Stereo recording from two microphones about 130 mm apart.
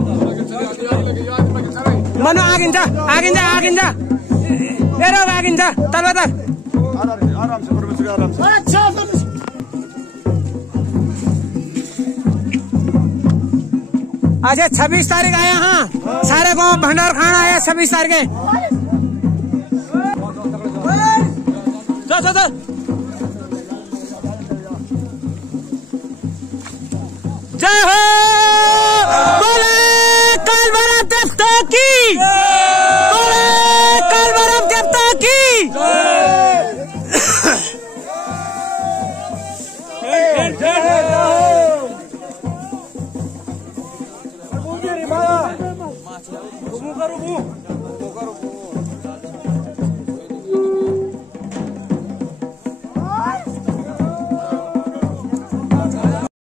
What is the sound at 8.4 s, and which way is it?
Speech, 90° right.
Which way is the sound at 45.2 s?
5° right (ahead or behind).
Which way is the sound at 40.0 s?
5° right (ahead or behind).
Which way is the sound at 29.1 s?
5° right (ahead or behind).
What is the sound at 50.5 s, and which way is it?
Music, 5° right (ahead or behind).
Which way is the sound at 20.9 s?
20° right (ahead or behind).